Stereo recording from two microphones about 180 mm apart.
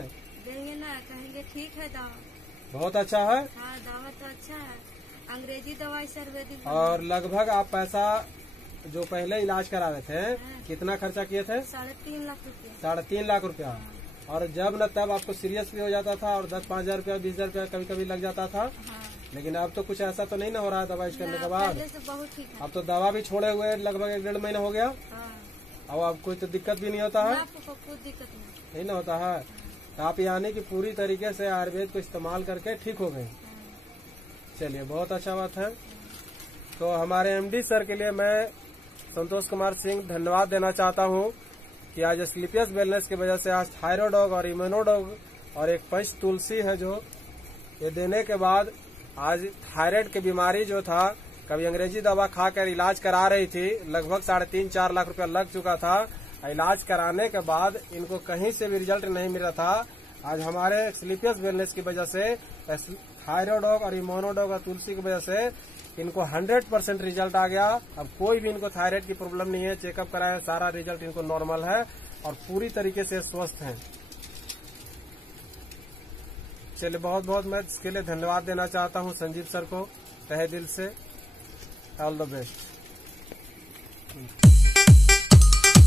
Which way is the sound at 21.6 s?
15° right (ahead or behind).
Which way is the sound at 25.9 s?
Centre (ahead or behind).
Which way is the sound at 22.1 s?
Centre (ahead or behind).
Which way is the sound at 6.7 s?
5° left (ahead or behind).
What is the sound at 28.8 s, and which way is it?
Speech, centre (ahead or behind).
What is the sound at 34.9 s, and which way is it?
Speech, centre (ahead or behind).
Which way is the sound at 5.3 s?
20° right (ahead or behind).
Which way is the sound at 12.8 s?
Centre (ahead or behind).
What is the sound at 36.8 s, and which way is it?
Speech, 5° left (ahead or behind).